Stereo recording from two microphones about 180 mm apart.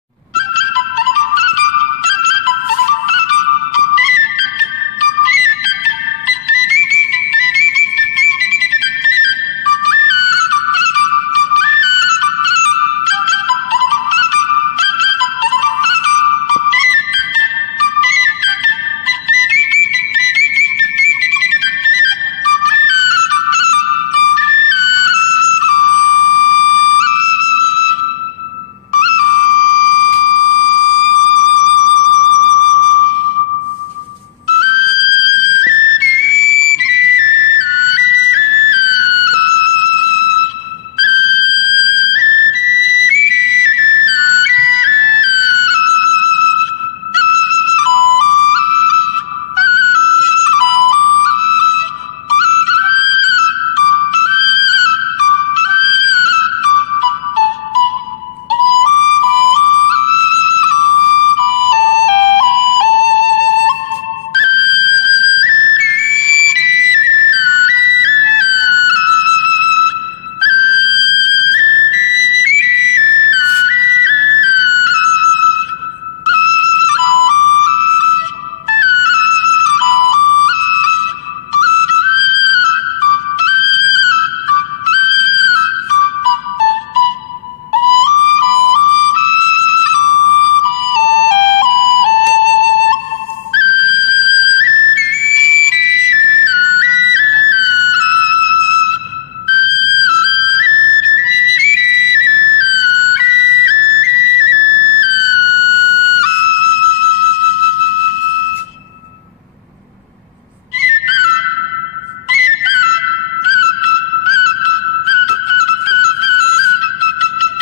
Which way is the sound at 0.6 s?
55° left (ahead or behind).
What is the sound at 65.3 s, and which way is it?
Flute, 60° left (ahead or behind).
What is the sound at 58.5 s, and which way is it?
Flute, 55° left (ahead or behind).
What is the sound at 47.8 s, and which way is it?
Flute, 55° left (ahead or behind).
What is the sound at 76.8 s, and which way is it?
Flute, 60° left (ahead or behind).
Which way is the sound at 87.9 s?
65° left (ahead or behind).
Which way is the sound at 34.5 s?
60° left (ahead or behind).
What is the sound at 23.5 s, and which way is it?
Flute, 60° left (ahead or behind).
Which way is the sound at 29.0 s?
60° left (ahead or behind).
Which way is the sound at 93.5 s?
60° left (ahead or behind).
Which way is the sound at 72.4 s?
60° left (ahead or behind).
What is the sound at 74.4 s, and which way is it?
Music, 60° left (ahead or behind).